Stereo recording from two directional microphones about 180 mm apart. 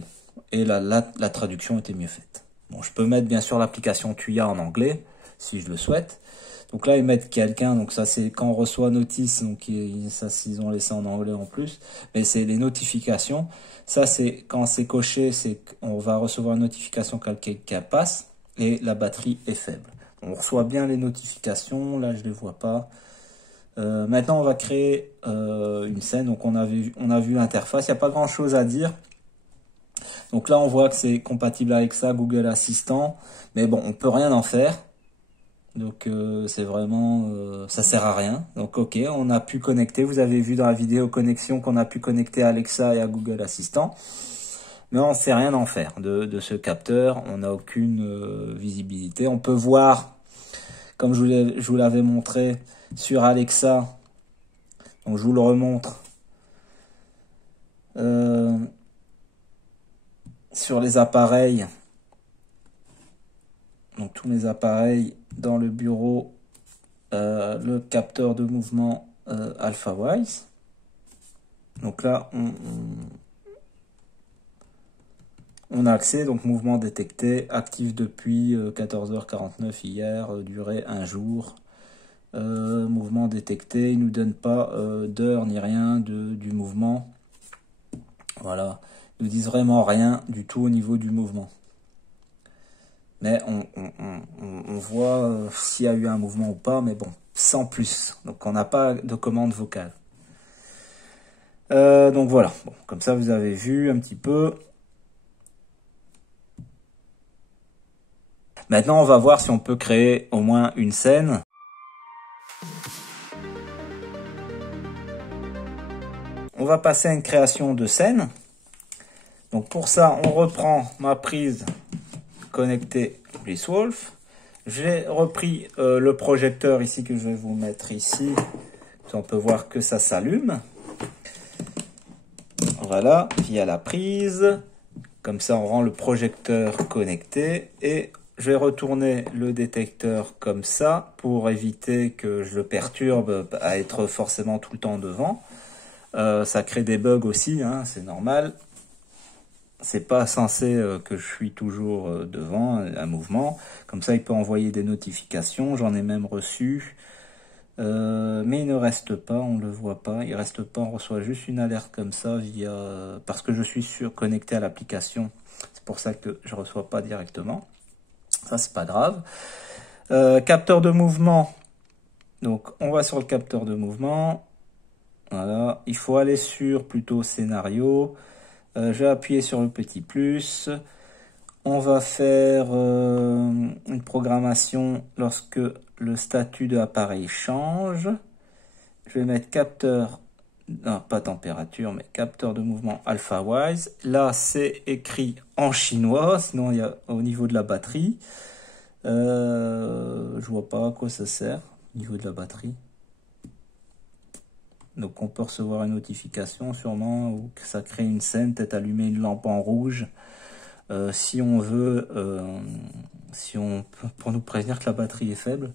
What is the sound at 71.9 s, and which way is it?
Speech, 15° right (ahead or behind).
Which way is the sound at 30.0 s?
25° right (ahead or behind).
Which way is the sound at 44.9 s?
15° right (ahead or behind).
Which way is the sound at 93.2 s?
25° right (ahead or behind).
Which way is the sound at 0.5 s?
25° right (ahead or behind).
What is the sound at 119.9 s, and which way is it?
Speech, 15° right (ahead or behind).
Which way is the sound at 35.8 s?
30° right (ahead or behind).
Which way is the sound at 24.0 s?
20° right (ahead or behind).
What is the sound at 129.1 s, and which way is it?
Speech, 5° right (ahead or behind).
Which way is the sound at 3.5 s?
10° right (ahead or behind).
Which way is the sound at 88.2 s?
15° right (ahead or behind).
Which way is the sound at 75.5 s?
20° right (ahead or behind).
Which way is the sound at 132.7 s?
Centre (ahead or behind).